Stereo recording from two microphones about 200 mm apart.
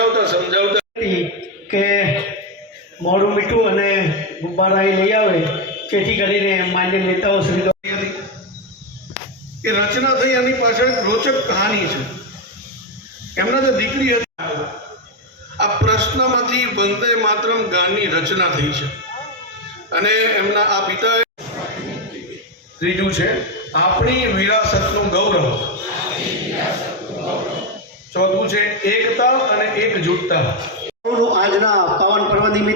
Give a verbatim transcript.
સમજાવતા કે મોડું મીઠું અને ગુબ્બારા લઈ આવે જેથી કરીને માન્ય નેતાઓ શ્રી એ રચના થઈ એની પાછળ રોચક કહાની છે. એમના જે દીકરી હતી આ પ્રશ્નમાંથી વંદે માતરમ ગાનની રચના થઈ છે અને એમના આ પિતાએ ત્રીજું છે આપણી વિરાસતનું ગૌરવ. ચોથું છે એકતા અને એકજૂટતા. આજના પાવન પર્વ નિમિત્તે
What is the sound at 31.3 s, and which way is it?
A man's voice, 65° right (ahead or behind).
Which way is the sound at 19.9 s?
60° right (ahead or behind).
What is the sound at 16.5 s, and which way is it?
A man's voice, 60° right (ahead or behind).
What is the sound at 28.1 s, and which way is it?
A man's voice, 50° left (ahead or behind).